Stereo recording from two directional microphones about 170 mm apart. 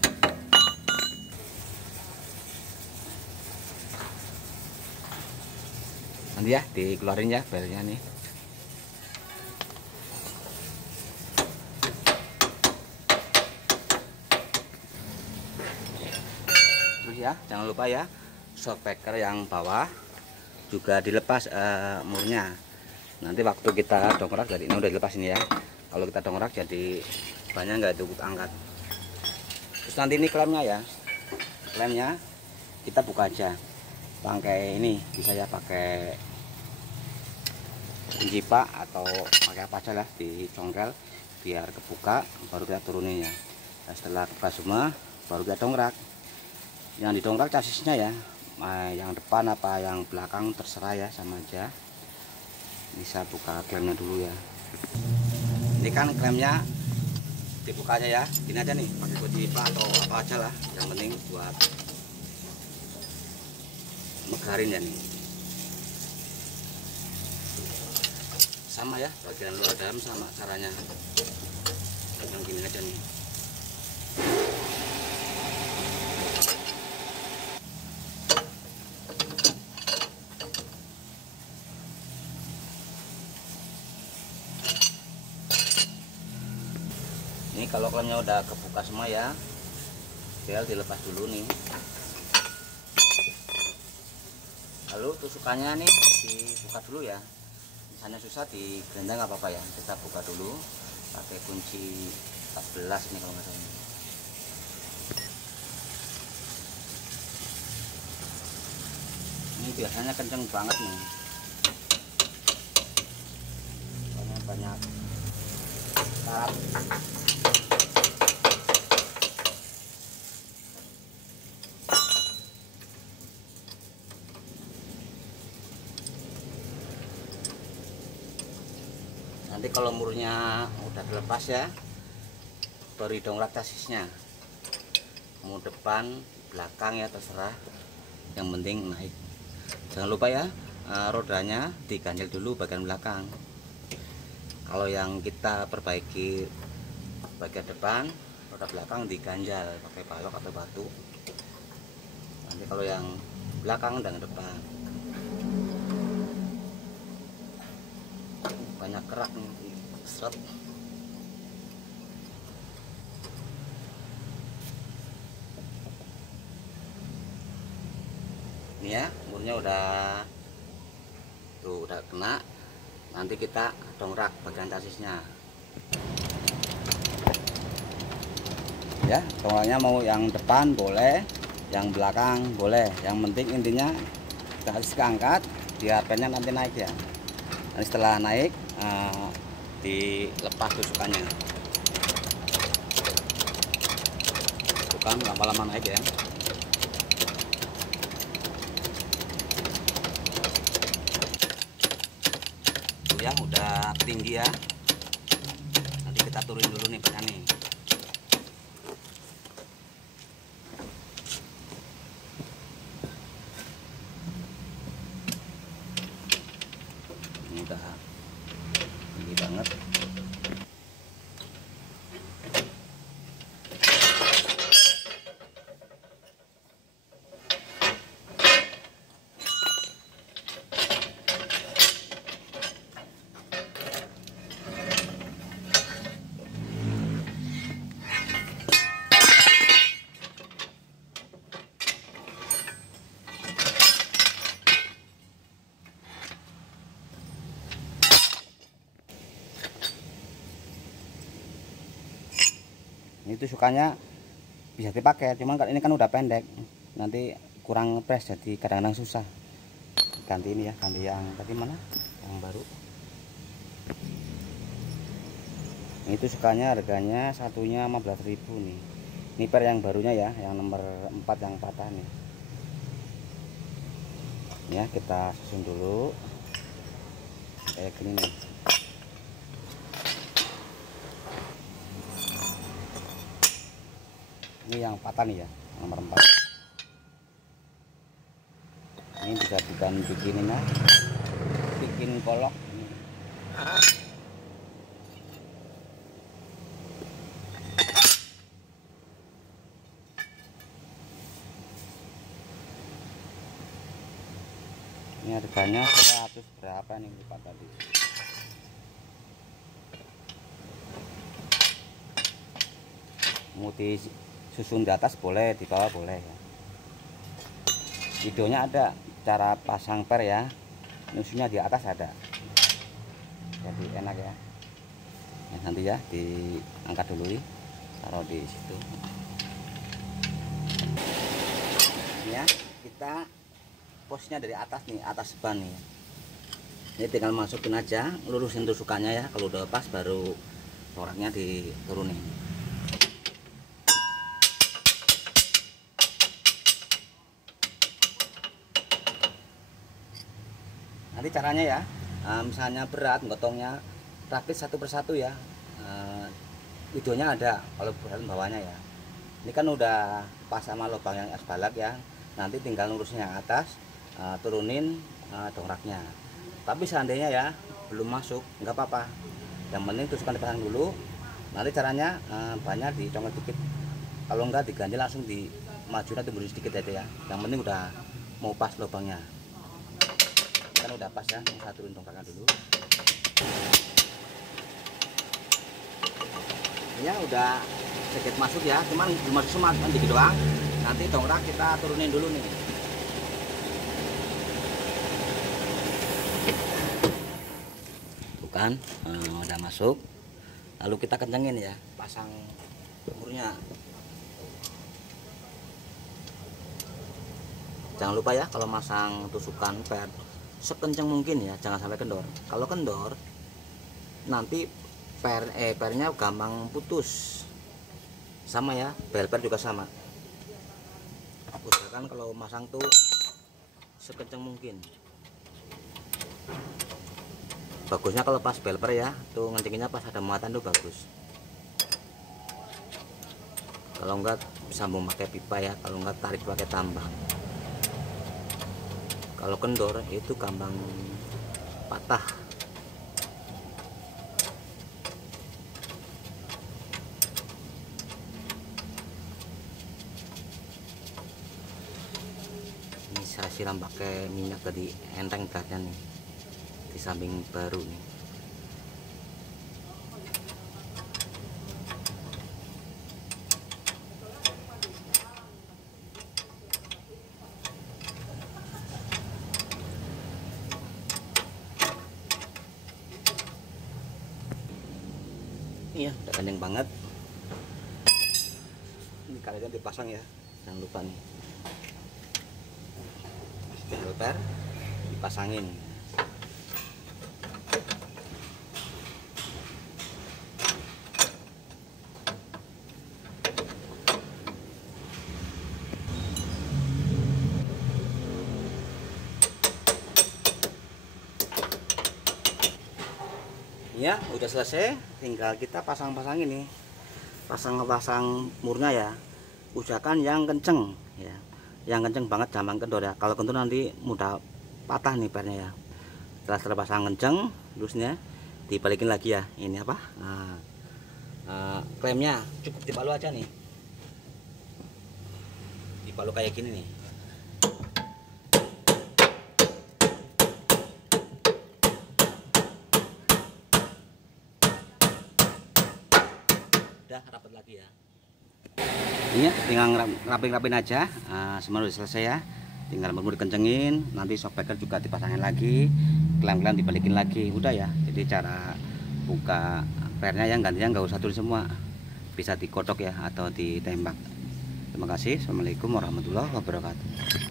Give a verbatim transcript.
Nanti ya dikeluarin ya belnya nih. Terus ya jangan lupa ya shockbreaker yang bawah juga dilepas uh, murnya. Nanti waktu kita dongkrak, dari ini udah dilepas ini ya. Kalau kita dongkrak jadi banyak nggak cukup angkat. Terus nanti ini klemnya ya, klemnya kita buka aja pakai ini, bisa ya pakai kunci pak atau pakai apa aja lah, dicongkel biar kebuka, baru kita turunin ya. Nah, setelah kebuka semua baru kita dongkrak. Yang didongkrak chassisnya ya, yang depan apa yang belakang terserah ya, sama aja. Bisa buka klemnya dulu ya. Ini kan klemnya dibuka aja ya, gini aja nih, pakai kunci pak atau apa aja lah, yang penting buat megarin ya nih. Sama ya, bagian luar dalam sama caranya, yang gini aja nih. Ini kalau klemnya udah kebuka semua ya, tinggal dilepas dulu nih. Lalu tusukannya nih dibuka dulu ya. Misalnya susah di gerendeng nggak apa-apa ya, kita buka dulu pakai kunci empat belas nih kalau nggak salah. Ini biasanya kenceng banget nih, soalnya banyak karat. Nanti kalau murnya udah terlepas ya, baru dongkrak chassisnya, mau depan belakang ya terserah, yang penting naik. Jangan lupa ya, rodanya diganjel dulu bagian belakang. Kalau yang kita perbaiki bagian depan, roda belakang diganjal pakai balok atau batu. Nanti kalau yang belakang dan depan banyak kerak nih, seret. Ini ya, murnya udah tuh udah kena. Nanti kita dongkrak bagian chassisnya. Ya, dongkraknya mau yang depan boleh, yang belakang boleh. Yang penting intinya kita harus keangkat biar pennya nanti naik ya. Nanti setelah naik uh, dilepas tusukannya. Tusukan lama-lama naik ya. Ya udah tinggi ya, nanti kita turunin dulu nih bannya nih. Ini udah tinggi banget. Ini tusukannya bisa dipakai, cuman ini kan udah pendek, nanti kurang press jadi kadang-kadang susah. Ganti ini ya, ganti yang tadi mana, yang baru. Ini tusukannya harganya satunya lima belas ribu nih. Ini per yang barunya ya, yang nomor empat yang patah nih. Ya kita susun dulu kayak gini nih. Ini yang patah nih ya, nomor empat. Ini disatukan bikinin lah, bikin kolok. Ini harganya seratus berapa nih Pak tadi? Mau disusun di atas boleh, di bawah boleh ya. Videonya ada cara pasang per ya, nyusunnya di atas ada, jadi enak ya. Nah, nanti ya diangkat dulu ya, taruh di situ ya. Kita posnya dari atas nih, atas ban nih. Ini tinggal masukin aja, lurusin tusukannya ya. Kalau udah pas baru coraknya diturunin. Nanti caranya ya, uh, misalnya berat gotongnya rapit satu persatu ya. Uh, videonya ada kalau berat bawahnya ya. Ini kan udah pas sama lubang yang asbalak ya. Nanti tinggal lurusin yang atas, uh, turunin uh, dongkraknya. Tapi seandainya ya belum masuk, nggak apa-apa. Yang penting tusukan dipasang dulu. Nanti caranya uh, banyak dicongkel dikit. Kalau enggak diganjel langsung dimajuin atau mundur sedikit aja ya. Yang penting udah mau pas lubangnya. Kan udah pas ya, saya turun dongkraknya dulu. Ya udah sedikit masuk ya, cuman belum masuk semua kan dikit doang. Nanti dongkrak kita turunin dulu nih. Bukan, hmm, udah masuk. Lalu kita kencengin ya, pasang umurnya. Jangan lupa ya kalau masang tusukan per sekencang mungkin ya, jangan sampai kendor. Kalau kendor nanti per eh pernya gampang putus. Sama ya, bel per juga sama. Usahakan kalau masang tuh sekencang mungkin. Bagusnya kalau pas bel per ya, tuh ngencenginnya pas ada muatan tuh bagus. Kalau enggak sambung pakai pipa ya, kalau enggak tarik pakai tambang. Kalau kendor itu gampang patah. Ini saya siram pakai minyak tadi, enteng beratnya nih. Di samping baru nih. Ya, udah kenceng banget. Ini kalian dipasang ya, jangan lupa nih. Bel per dipasangin. Ya udah selesai, tinggal kita pasang-pasang ini, pasang-pasang murnya ya. Usahakan yang kenceng ya, yang kenceng banget, gampang kendor ya. Kalau kendor nanti mudah patah nih pernya ya. Setelah terpasang kenceng, terusnya dibalikin lagi ya. Ini apa? Nah, uh, klemnya cukup dibalu aja nih, dibalu kayak gini nih. Rapat lagi ya. Ini tinggal ngerapin-rapin aja. Nah, semua udah selesai ya. Tinggal mau dikencengin, nanti shockbreaker juga dipasangin lagi, klem-klem dibalikin lagi, udah ya. Jadi cara buka pernya yang gantinya nggak usah tulis semua, bisa dikodok ya atau ditembak. Terima kasih. Assalamualaikum warahmatullahi wabarakatuh.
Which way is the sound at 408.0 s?
20° right (ahead or behind).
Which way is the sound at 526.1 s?
55° right (ahead or behind).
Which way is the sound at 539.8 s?
15° right (ahead or behind).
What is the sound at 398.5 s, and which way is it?
Speech, 45° right (ahead or behind).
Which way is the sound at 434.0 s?
20° right (ahead or behind).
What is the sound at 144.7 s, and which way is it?
Speech, 20° right (ahead or behind).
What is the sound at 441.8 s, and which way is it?
Speech, 15° right (ahead or behind).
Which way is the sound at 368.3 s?
15° right (ahead or behind).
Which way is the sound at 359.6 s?
15° right (ahead or behind).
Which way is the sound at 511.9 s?
15° right (ahead or behind).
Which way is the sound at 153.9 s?
25° right (ahead or behind).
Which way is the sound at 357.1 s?
20° right (ahead or behind).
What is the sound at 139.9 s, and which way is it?
Speech, 25° right (ahead or behind).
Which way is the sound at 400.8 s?
65° right (ahead or behind).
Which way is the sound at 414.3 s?
25° right (ahead or behind).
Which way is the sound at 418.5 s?
15° right (ahead or behind).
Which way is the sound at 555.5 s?
5° right (ahead or behind).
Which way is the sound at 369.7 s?
10° right (ahead or behind).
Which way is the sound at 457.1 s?
15° right (ahead or behind).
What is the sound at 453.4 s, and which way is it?
Speech, 15° right (ahead or behind).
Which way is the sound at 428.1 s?
15° right (ahead or behind).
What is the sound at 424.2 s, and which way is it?
Speech, 15° right (ahead or behind).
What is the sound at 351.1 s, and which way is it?
Speech, 15° right (ahead or behind).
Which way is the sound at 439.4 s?
15° right (ahead or behind).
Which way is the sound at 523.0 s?
45° right (ahead or behind).